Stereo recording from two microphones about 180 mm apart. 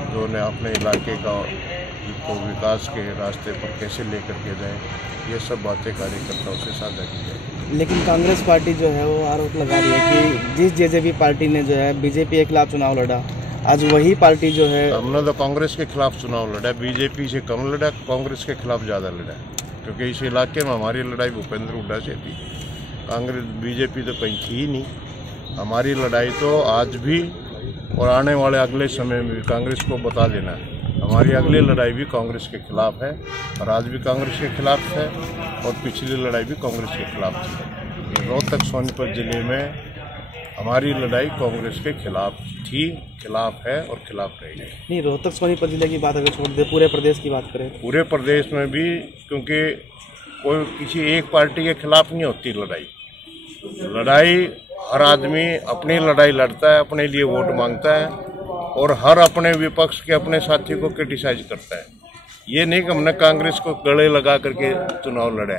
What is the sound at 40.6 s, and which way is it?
A man's voice, 10° right (ahead or behind).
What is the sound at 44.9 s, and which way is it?
Speech, 45° left (ahead or behind).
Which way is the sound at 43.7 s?
5° right (ahead or behind).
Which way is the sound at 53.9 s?
10° right (ahead or behind).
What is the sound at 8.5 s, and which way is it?
Speech, 50° left (ahead or behind).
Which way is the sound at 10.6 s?
50° left (ahead or behind).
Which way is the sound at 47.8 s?
5° right (ahead or behind).